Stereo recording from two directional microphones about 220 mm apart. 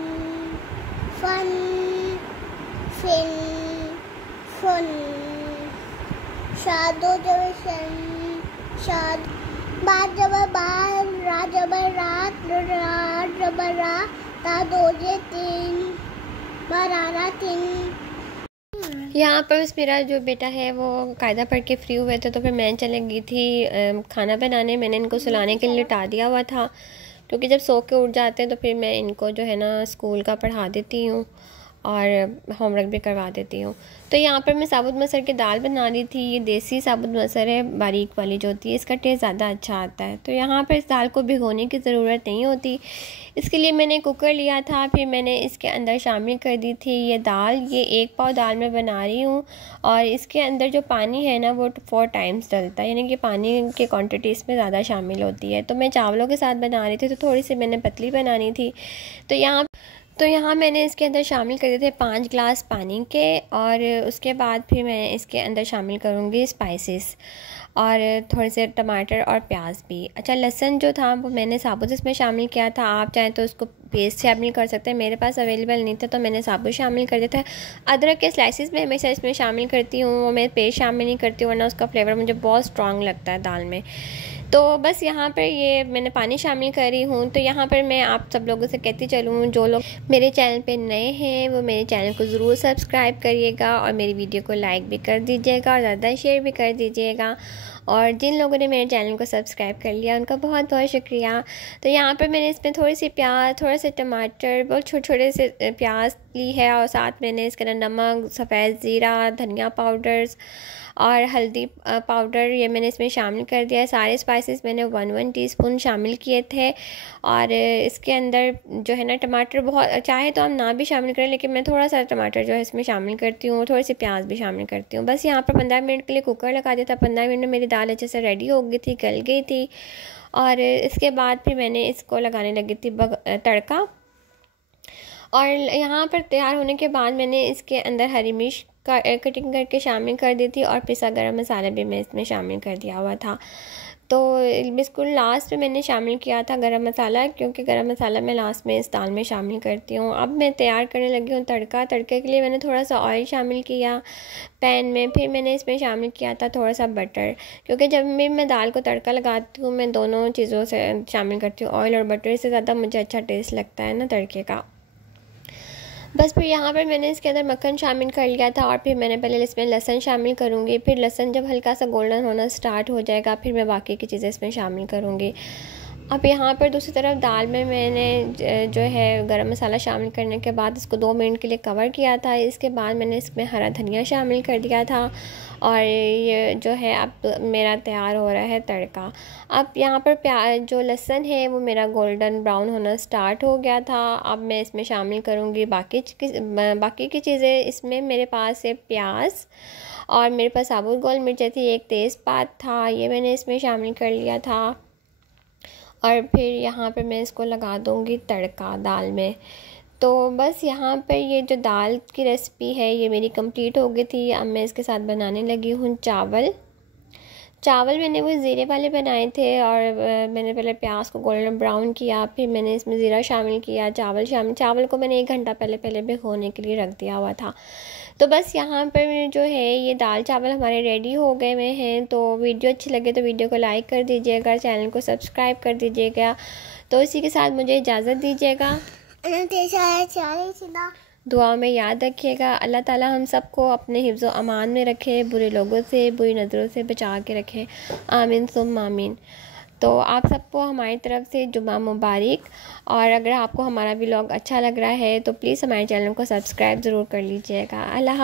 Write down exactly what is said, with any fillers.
ฟันฟินฟุนชาโดเดชันชาบาจบาราจบาราราจบาราตาदो जे तीन बारह तीन। यहाँ पर उस मेरा जो बेटा है वो कायदा पढ़ के फ्री हुए थे, तो फिर मैं चले गई थी खाना बनाने। मैंने इनको सुलाने के लिए लिटा दिया हुआ था, क्योंकि जब सो के उठ जाते हैं तो फिर मैं इनको जो है ना स्कूल का पढ़ा देती हूँ और होमवर्क भी करवा देती हूँ। तो यहाँ पर मैं साबुत मसर की दाल बना रही थी। ये देसी साबुत मसर है, बारीक वाली जो होती है, इसका टेस्ट ज़्यादा अच्छा आता है। तो यहाँ पर इस दाल को भिगोने की ज़रूरत नहीं होती। इसके लिए मैंने कुकर लिया था, फिर मैंने इसके अंदर शामिल कर दी थी ये दाल। ये एक पाव दाल मैं बना रही हूँ और इसके अंदर जो पानी है ना वो फोर टाइम्स डलता है, यानी कि पानी की क्वांटिटी इसमें ज़्यादा शामिल होती है। तो मैं चावलों के साथ बना रही थी, तो थोड़ी सी मैंने पतली बनानी थी। तो यहाँ तो यहाँ मैंने इसके अंदर शामिल कर दिए थे पाँच गिलास पानी के, और उसके बाद फिर मैं इसके अंदर शामिल करूँगी स्पाइसेस और थोड़े से टमाटर और प्याज भी। अच्छा, लहसुन जो था वो मैंने साबुत इसमें शामिल किया था। आप चाहें तो उसको पेस्ट शामिल कर सकते हैं, मेरे पास अवेलेबल नहीं था तो मैंने साबुत शामिल कर दिया था। अदरक के स्लाइसिस में हमेशा इसमें शामिल करती हूँ, वो मैं पेस्ट शामिल नहीं करती हूँ, वरना उसका फ्लेवर मुझे बहुत स्ट्रॉन्ग लगता है दाल में। तो बस यहाँ पर ये मैंने पानी शामिल करी हूँ। तो यहाँ पर मैं आप सब लोगों से कहती चलूँ, जो लोग मेरे चैनल पे नए हैं वो मेरे चैनल को ज़रूर सब्सक्राइब करिएगा और मेरी वीडियो को लाइक भी कर दीजिएगा और ज़्यादा शेयर भी कर दीजिएगा। और जिन लोगों ने मेरे चैनल को सब्सक्राइब कर लिया उनका बहुत बहुत शुक्रिया। तो यहाँ पर मैंने इसमें थोड़ी सी प्याज, थोड़े से टमाटर, बहुत छोटे छोटे से प्याज ली है, और साथ मैंने इसके अंदर नमक, सफ़ेद ज़ीरा, धनिया पाउडर्स और हल्दी पाउडर ये मैंने इसमें शामिल कर दिया है। सारे स्पाइसेस मैंने वन वन टीस्पून शामिल किए थे। और इसके अंदर जो है ना टमाटर, बहुत चाहे तो हम ना भी शामिल करें, लेकिन मैं थोड़ा सा टमाटर जो है इसमें शामिल करती हूँ, थोड़ी सी प्याज भी शामिल करती हूँ। बस यहाँ पर पंद्रह मिनट के लिए कुकर लगा दिया था। पंद्रह मिनट में मेरी दाल अच्छे से रेडी हो गई थी, गल गई थी। और इसके बाद फिर मैंने इसको लगाने लगी थी तड़का। और यहाँ पर तैयार होने के बाद मैंने इसके अंदर हरी मिर्च का कटिंग करके शामिल कर दी थी, और पिसा गरम मसाला भी मैं इसमें शामिल कर दिया हुआ था। तो बिल्कुल लास्ट में मैंने शामिल किया था गरम मसाला, क्योंकि गरम मसाला मैं लास्ट में इस दाल में शामिल करती हूँ। अब मैं तैयार करने लगी हूँ तड़का। तड़के के लिए मैंने थोड़ा सा ऑयल शामिल किया पैन में, फिर मैंने इसमें शामिल किया था थोड़ा सा बटर, क्योंकि जब भी मैं दाल को तड़का लगाती हूँ मैं दोनों चीज़ों से शामिल करती हूँ, ऑयल और बटर से ज़्यादा मुझे अच्छा टेस्ट लगता है ना तड़के का। बस फिर यहाँ पर मैंने इसके अंदर मक्खन शामिल कर लिया था, और फिर मैंने पहले इसमें लहसुन शामिल करूँगी। फिर लहसुन जब हल्का सा गोल्डन होना स्टार्ट हो जाएगा फिर मैं बाकी की चीज़ें इसमें शामिल करूँगी। अब यहाँ पर दूसरी तरफ दाल में मैंने जो है गरम मसाला शामिल करने के बाद इसको दो मिनट के लिए कवर किया था। इसके बाद मैंने इसमें हरा धनिया शामिल कर दिया था, और ये जो है अब मेरा तैयार हो रहा है तड़का। अब यहाँ पर प्याज जो लहसुन है वो मेरा गोल्डन ब्राउन होना स्टार्ट हो गया था। अब मैं इसमें शामिल करूँगी बाकी बाकी की चीज़ें। इसमें मेरे पास है प्याज, और मेरे पास साबुत गोल मिर्च थी, एक तेज़पात था, ये मैंने इसमें शामिल कर लिया था। और फिर यहाँ पे मैं इसको लगा दूँगी तड़का दाल में। तो बस यहाँ पर ये जो दाल की रेसिपी है ये मेरी कंप्लीट हो गई थी। अब मैं इसके साथ बनाने लगी हूँ चावल। चावल मैंने वो ज़ीरे वाले बनाए थे, और मैंने पहले प्याज को गोल्डन ब्राउन किया, फिर मैंने इसमें ज़ीरा शामिल किया, चावल शामिल चावल को मैंने एक घंटा पहले पहले भिगोने के लिए रख दिया हुआ था। तो बस यहाँ पर जो है ये दाल चावल हमारे रेडी हो गए हुए हैं। तो वीडियो अच्छी लगे तो वीडियो को लाइक कर दीजिएगा, चैनल को सब्सक्राइब कर दीजिएगा। तो इसी के साथ मुझे इजाज़त दीजिएगा। दुआ में याद रखिएगा। अल्लाह ताला हम सबको अपने हिफ्ज़ व अमान में रखे, बुरे लोगों से, बुरी नज़रों से बचा के रखे। आमीन सुम्मा आमीन। तो आप सबको हमारी तरफ से जुम्मा मुबारक। और अगर आपको हमारा व्लॉग अच्छा लग रहा है तो प्लीज़ हमारे चैनल को सब्सक्राइब ज़रूर कर लीजिएगा। अल्लाह।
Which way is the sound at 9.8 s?
20° left (ahead or behind).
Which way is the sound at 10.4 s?
20° left (ahead or behind).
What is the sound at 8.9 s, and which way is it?
A child's voice, 15° right (ahead or behind).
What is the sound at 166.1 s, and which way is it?
A woman's voice, 40° right (ahead or behind).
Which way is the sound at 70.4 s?
40° right (ahead or behind).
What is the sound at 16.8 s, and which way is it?
A child's voice, 20° left (ahead or behind).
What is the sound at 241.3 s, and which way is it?
A woman's voice, 40° right (ahead or behind).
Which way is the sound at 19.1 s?
40° right (ahead or behind).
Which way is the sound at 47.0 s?
35° right (ahead or behind).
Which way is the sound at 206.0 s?
40° right (ahead or behind).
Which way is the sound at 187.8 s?
45° right (ahead or behind).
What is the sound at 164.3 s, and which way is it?
A woman's voice, 40° right (ahead or behind).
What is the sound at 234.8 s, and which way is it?
A woman's voice, 35° right (ahead or behind).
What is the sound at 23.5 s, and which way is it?
A woman's voice, 40° right (ahead or behind).